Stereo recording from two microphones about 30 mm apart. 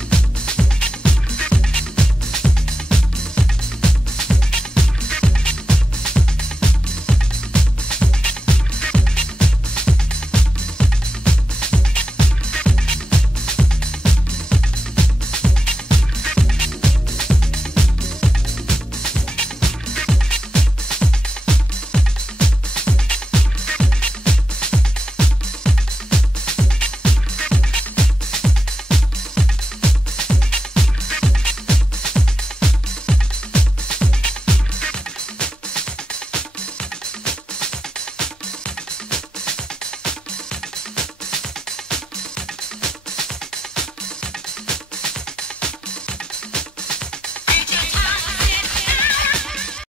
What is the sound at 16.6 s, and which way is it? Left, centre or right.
Music, left.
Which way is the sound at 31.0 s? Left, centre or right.
Centre.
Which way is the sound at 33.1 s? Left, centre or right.
Left.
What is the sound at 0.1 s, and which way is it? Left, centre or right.
Music, left.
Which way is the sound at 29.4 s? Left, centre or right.
Left.